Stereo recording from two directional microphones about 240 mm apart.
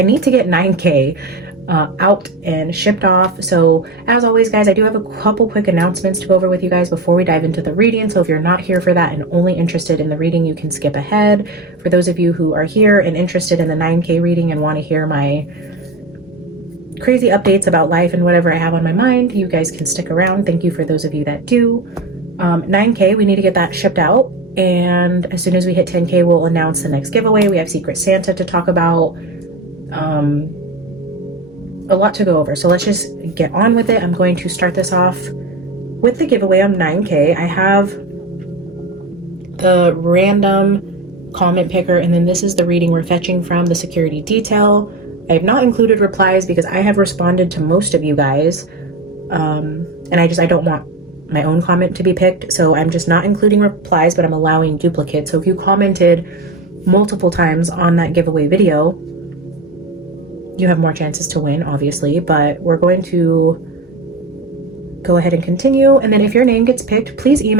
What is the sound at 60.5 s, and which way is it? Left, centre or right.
Speech, right.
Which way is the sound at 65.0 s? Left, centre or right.
Right.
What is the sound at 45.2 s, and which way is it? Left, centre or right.
Speech, right.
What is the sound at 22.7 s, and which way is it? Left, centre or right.
Speech, right.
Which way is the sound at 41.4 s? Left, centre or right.
Right.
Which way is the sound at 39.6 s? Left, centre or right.
Right.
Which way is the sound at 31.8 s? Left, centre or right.
Right.